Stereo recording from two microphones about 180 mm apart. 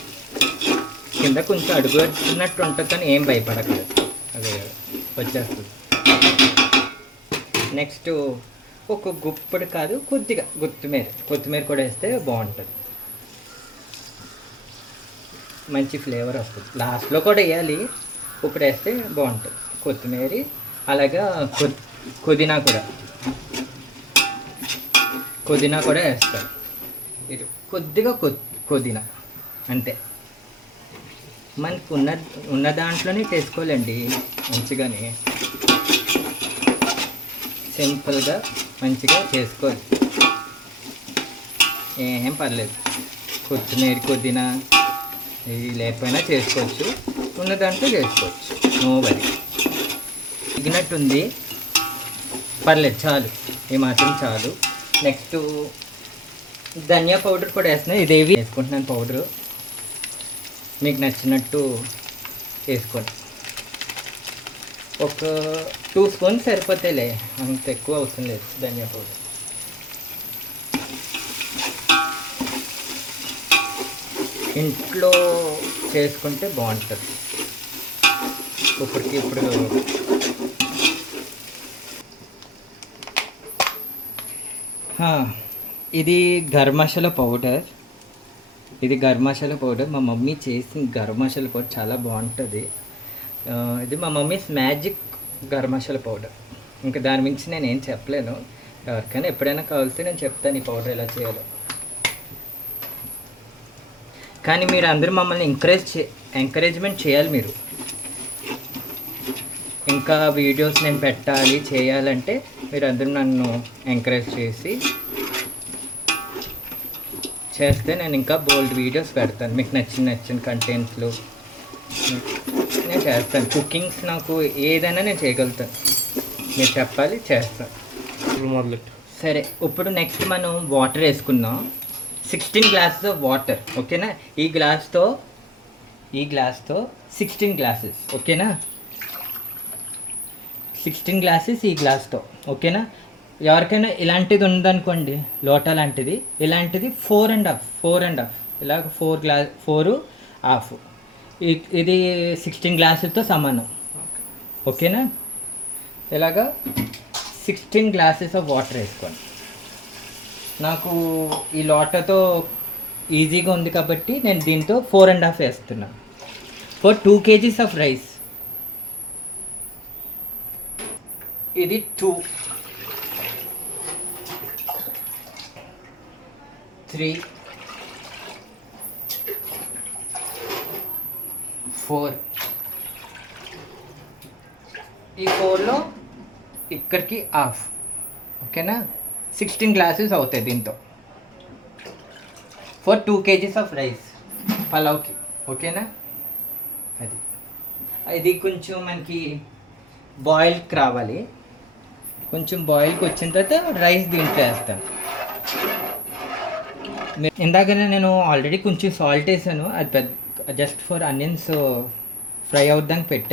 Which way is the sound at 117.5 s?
Centre (ahead or behind).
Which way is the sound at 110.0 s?
5° left (ahead or behind).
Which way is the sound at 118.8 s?
Centre (ahead or behind).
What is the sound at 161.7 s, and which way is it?
Speech, 30° left (ahead or behind).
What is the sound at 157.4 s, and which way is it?
Speech, 30° left (ahead or behind).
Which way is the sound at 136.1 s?
45° left (ahead or behind).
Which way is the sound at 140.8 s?
30° left (ahead or behind).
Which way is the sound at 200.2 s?
20° right (ahead or behind).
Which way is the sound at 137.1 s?
30° left (ahead or behind).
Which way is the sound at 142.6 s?
40° left (ahead or behind).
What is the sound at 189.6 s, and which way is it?
Speech, 5° left (ahead or behind).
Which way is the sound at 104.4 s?
Centre (ahead or behind).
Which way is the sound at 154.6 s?
40° left (ahead or behind).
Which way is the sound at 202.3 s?
35° left (ahead or behind).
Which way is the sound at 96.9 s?
Centre (ahead or behind).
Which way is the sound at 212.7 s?
40° left (ahead or behind).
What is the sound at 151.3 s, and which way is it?
Speech, 30° left (ahead or behind).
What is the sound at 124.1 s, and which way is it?
Speech, 5° left (ahead or behind).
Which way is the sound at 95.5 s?
Centre (ahead or behind).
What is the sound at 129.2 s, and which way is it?
Speech, centre (ahead or behind).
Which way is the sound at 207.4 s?
45° left (ahead or behind).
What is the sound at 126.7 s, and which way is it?
Speech, 5° left (ahead or behind).